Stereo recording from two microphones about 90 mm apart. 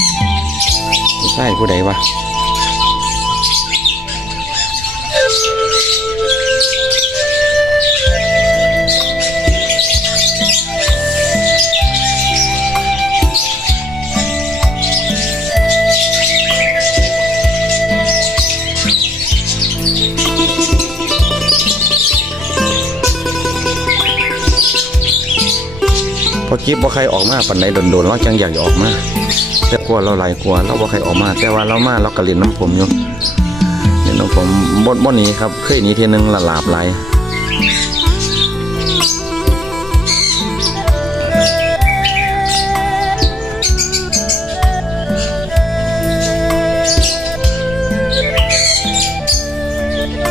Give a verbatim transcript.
ใช่ผู้ใดวะพอกิ๊บว่าใครออกมาปันไหนโดนๆว่าจังอยากออกมาแต่กลัวเราหลายกลัวเราว่าใครออกมาแต่ว่าเรามาเราก็เรียนน้ำผมอยู่เรียนน้ำผมบดบ่นี้ครับเคยหนีทีนึงละลาบไหล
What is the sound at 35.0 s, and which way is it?
Speech, 45° right (ahead or behind).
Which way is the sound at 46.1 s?
Centre (ahead or behind).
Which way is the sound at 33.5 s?
Centre (ahead or behind).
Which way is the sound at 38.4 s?
Centre (ahead or behind).